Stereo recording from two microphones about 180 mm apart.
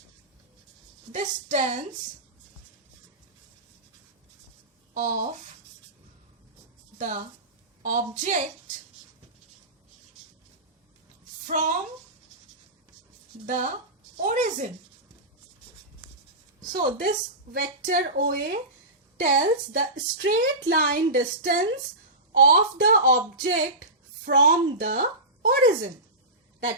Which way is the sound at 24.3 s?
60° right (ahead or behind).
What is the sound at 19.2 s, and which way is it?
A woman's voice, 45° right (ahead or behind).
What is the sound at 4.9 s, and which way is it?
Speech, 45° right (ahead or behind).